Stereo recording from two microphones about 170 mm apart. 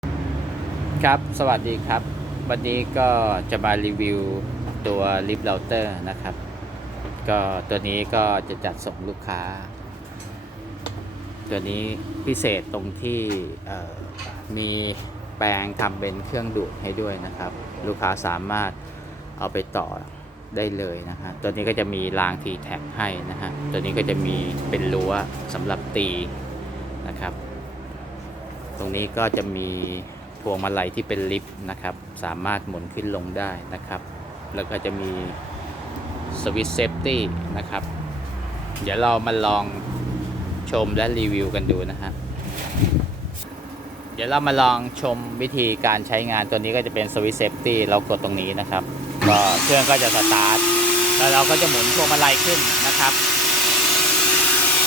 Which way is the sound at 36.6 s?
5° left (ahead or behind).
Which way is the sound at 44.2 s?
Centre (ahead or behind).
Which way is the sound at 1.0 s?
15° right (ahead or behind).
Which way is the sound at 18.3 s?
15° left (ahead or behind).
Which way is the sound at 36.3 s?
5° left (ahead or behind).